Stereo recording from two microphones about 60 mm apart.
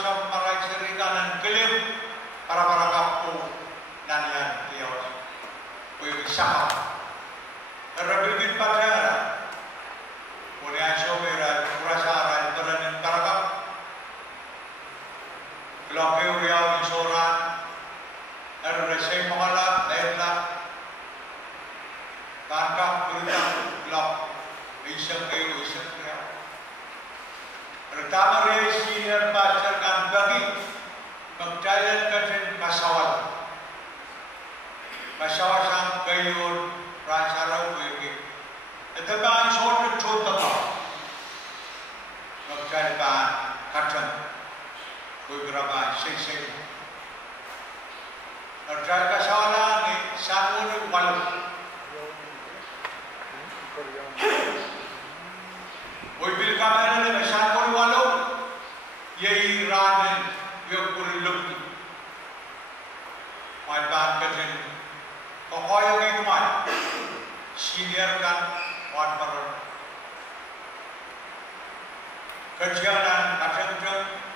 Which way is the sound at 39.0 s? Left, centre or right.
Centre.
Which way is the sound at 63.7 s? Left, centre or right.
Centre.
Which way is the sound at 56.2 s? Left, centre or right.
Centre.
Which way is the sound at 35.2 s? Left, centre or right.
Centre.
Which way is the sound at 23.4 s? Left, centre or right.
Centre.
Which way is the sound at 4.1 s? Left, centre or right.
Centre.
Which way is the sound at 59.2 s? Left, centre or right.
Centre.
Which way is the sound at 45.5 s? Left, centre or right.
Centre.